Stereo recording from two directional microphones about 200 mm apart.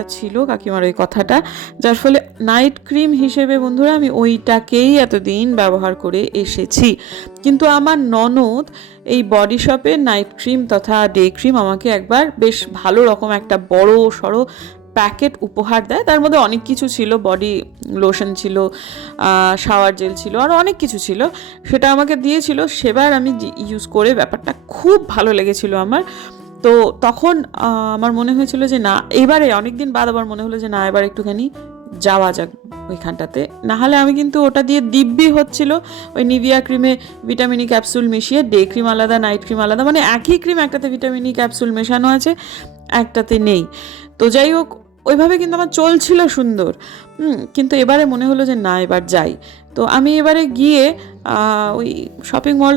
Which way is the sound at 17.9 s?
35° right (ahead or behind).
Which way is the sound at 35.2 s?
40° right (ahead or behind).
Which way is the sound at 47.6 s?
30° right (ahead or behind).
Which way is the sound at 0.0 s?
40° right (ahead or behind).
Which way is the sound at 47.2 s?
20° right (ahead or behind).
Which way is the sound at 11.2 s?
40° right (ahead or behind).